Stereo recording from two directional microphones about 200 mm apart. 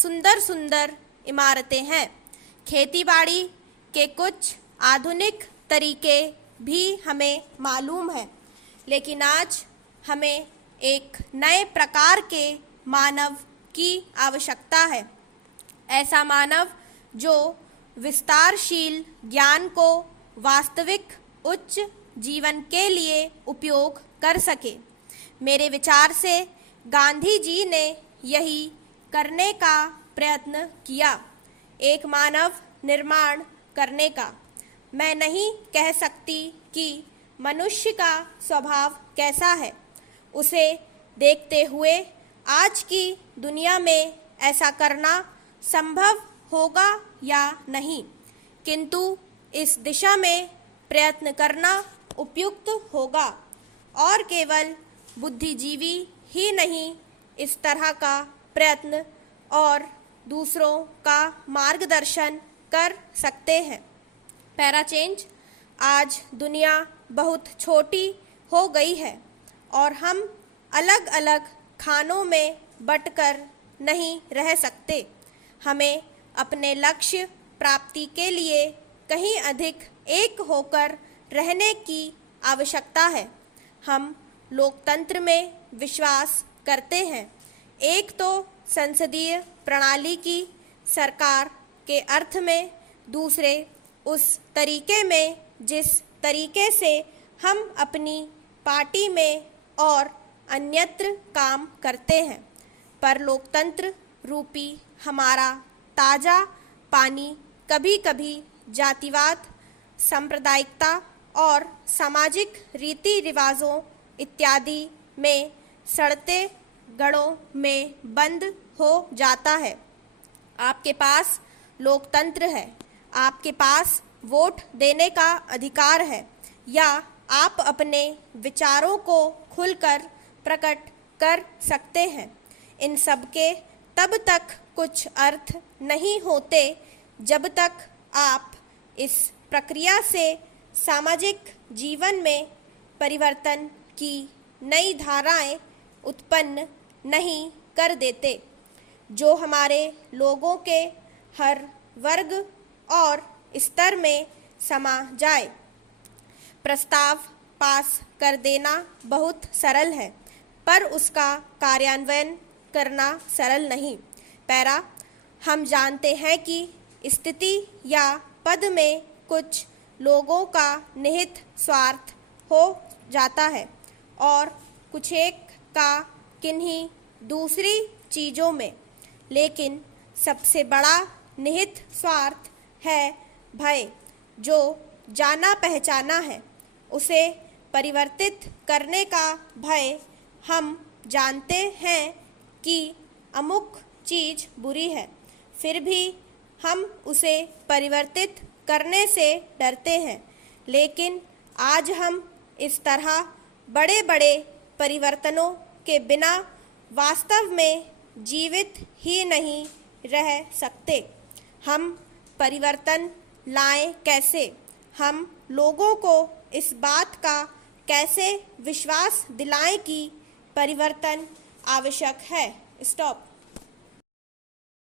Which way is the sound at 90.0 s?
45° right (ahead or behind).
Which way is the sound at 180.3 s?
45° right (ahead or behind).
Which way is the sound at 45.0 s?
45° right (ahead or behind).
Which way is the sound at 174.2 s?
40° right (ahead or behind).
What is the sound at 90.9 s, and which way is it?
A woman's voice, 45° right (ahead or behind).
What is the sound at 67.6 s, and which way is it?
A woman's voice, 45° right (ahead or behind).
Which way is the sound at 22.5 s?
45° right (ahead or behind).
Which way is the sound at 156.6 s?
45° right (ahead or behind).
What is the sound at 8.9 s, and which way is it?
A woman's voice, 35° right (ahead or behind).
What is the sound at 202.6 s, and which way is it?
A woman's voice, 40° right (ahead or behind).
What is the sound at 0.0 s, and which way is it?
A woman's voice, 45° right (ahead or behind).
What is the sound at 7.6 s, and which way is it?
A woman's voice, 20° right (ahead or behind).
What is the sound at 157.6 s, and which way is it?
A woman's voice, 45° right (ahead or behind).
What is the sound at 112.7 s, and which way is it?
A woman's voice, 45° right (ahead or behind).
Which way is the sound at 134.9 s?
45° right (ahead or behind).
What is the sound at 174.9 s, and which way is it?
A woman's voice, 40° right (ahead or behind).